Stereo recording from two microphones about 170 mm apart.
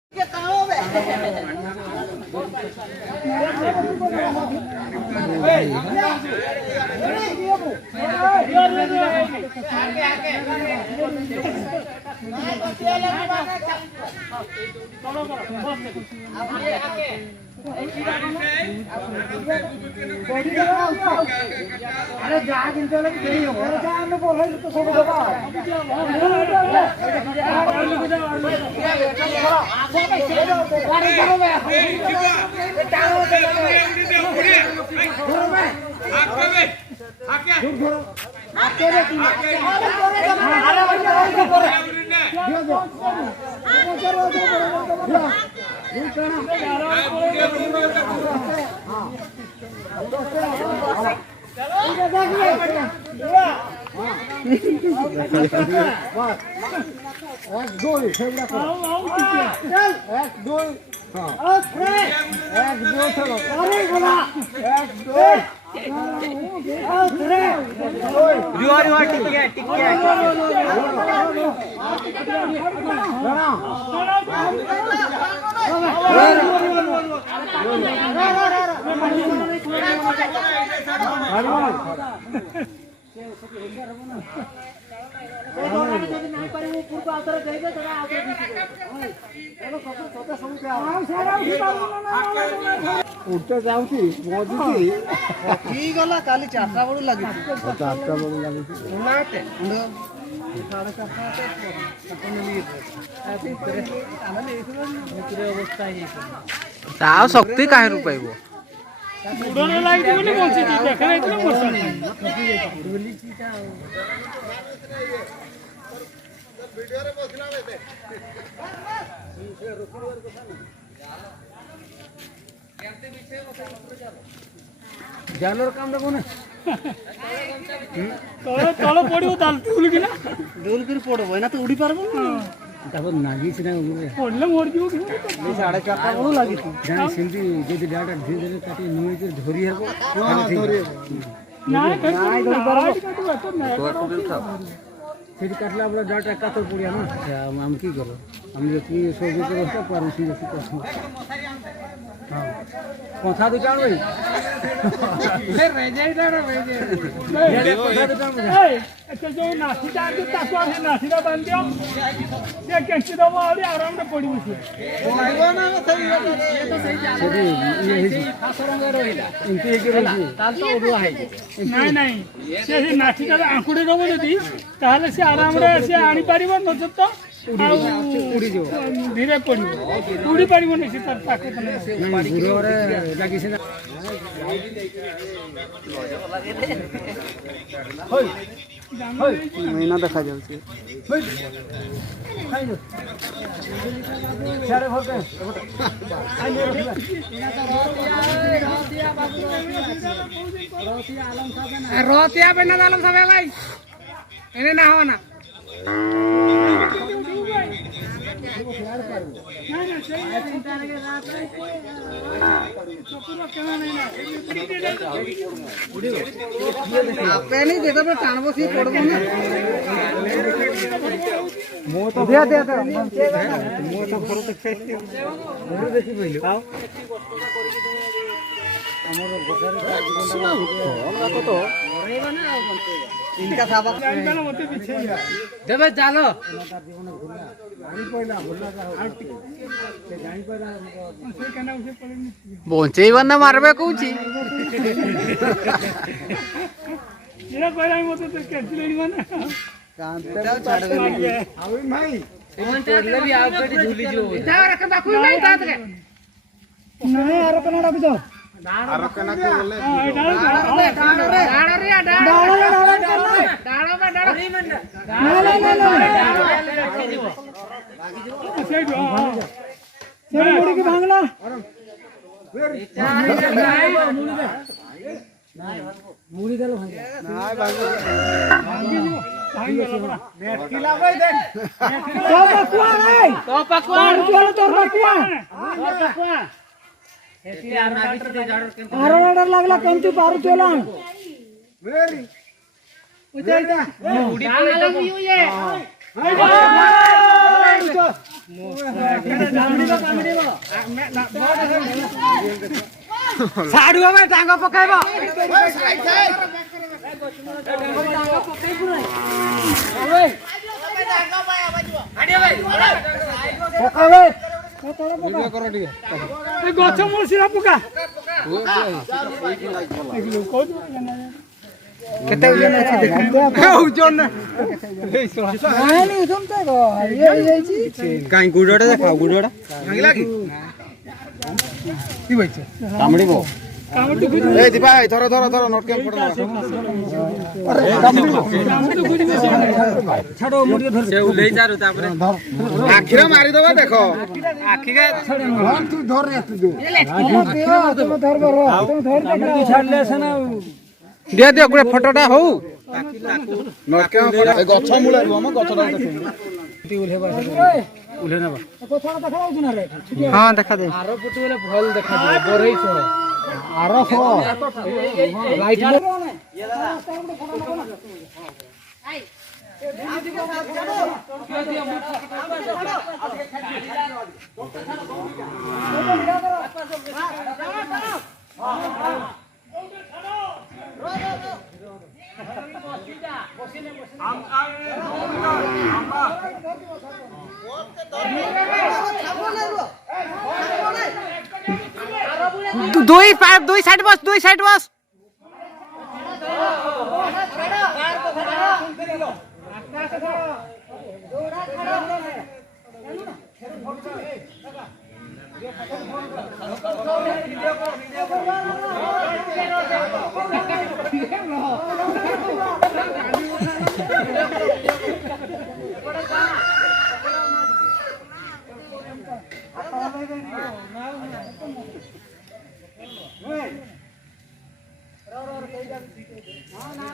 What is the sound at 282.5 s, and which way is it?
Speech, 45° right (ahead or behind).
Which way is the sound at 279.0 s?
55° left (ahead or behind).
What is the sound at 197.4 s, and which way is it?
Speech, 75° right (ahead or behind).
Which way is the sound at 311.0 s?
25° right (ahead or behind).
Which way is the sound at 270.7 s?
45° right (ahead or behind).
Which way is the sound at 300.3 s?
55° right (ahead or behind).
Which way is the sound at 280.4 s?
30° right (ahead or behind).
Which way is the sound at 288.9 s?
40° right (ahead or behind).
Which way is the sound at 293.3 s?
60° right (ahead or behind).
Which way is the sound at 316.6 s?
90° left.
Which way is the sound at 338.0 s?
35° right (ahead or behind).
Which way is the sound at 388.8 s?
Centre (ahead or behind).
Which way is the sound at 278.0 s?
45° right (ahead or behind).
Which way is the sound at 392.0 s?
Centre (ahead or behind).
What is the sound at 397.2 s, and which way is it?
Chatter, 15° right (ahead or behind).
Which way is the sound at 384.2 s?
15° left (ahead or behind).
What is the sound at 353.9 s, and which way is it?
Speech, 65° left (ahead or behind).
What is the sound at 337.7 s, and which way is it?
Speech, 15° right (ahead or behind).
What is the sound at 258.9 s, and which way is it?
Speech, 20° right (ahead or behind).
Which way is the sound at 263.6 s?
60° right (ahead or behind).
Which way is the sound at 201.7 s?
90° right.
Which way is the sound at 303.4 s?
20° left (ahead or behind).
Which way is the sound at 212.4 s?
35° left (ahead or behind).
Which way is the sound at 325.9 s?
10° left (ahead or behind).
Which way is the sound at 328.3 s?
90° left.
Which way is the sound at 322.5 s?
55° left (ahead or behind).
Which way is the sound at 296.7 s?
90° left.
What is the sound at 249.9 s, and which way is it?
Speech, 25° right (ahead or behind).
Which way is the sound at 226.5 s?
55° left (ahead or behind).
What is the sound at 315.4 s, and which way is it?
Speech, 35° right (ahead or behind).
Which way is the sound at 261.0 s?
65° right (ahead or behind).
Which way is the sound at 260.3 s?
60° right (ahead or behind).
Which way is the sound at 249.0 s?
45° left (ahead or behind).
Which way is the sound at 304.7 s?
Centre (ahead or behind).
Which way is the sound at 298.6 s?
45° right (ahead or behind).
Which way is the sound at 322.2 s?
40° left (ahead or behind).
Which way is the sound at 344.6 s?
45° left (ahead or behind).